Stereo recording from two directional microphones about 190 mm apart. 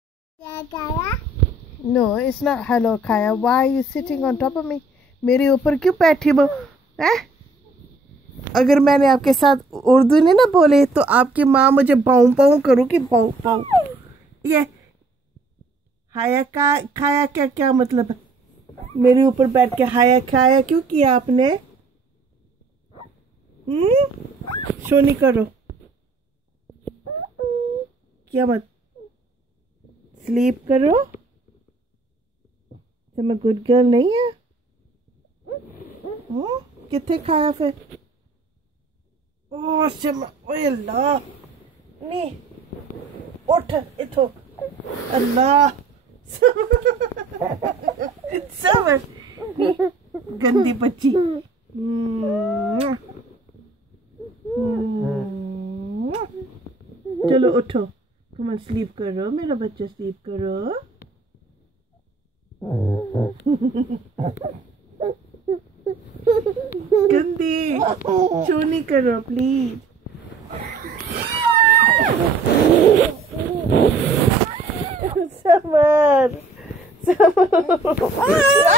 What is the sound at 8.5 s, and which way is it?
Speech, centre (ahead or behind).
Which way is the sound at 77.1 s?
5° right (ahead or behind).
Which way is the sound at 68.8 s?
50° right (ahead or behind).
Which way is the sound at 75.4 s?
15° right (ahead or behind).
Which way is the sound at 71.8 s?
50° right (ahead or behind).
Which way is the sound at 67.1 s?
40° right (ahead or behind).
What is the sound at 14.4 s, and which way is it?
Speech, 15° right (ahead or behind).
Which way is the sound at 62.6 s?
15° left (ahead or behind).